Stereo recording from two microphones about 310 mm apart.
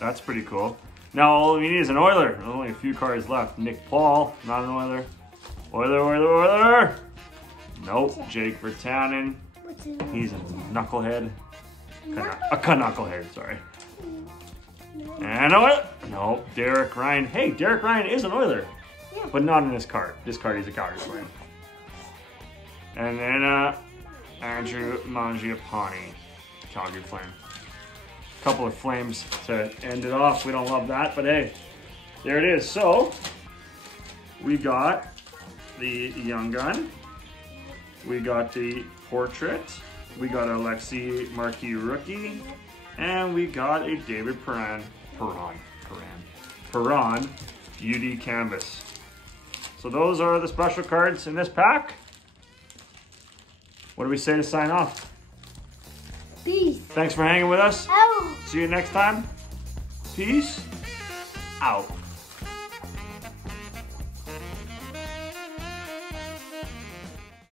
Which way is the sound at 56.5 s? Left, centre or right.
Centre.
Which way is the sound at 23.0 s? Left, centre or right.
Centre.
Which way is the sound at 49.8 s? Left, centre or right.
Centre.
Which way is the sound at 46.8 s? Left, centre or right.
Centre.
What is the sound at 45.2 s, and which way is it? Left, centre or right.
Speech, centre.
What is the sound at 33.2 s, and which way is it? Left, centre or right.
Music, centre.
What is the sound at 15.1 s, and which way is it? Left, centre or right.
Speech, centre.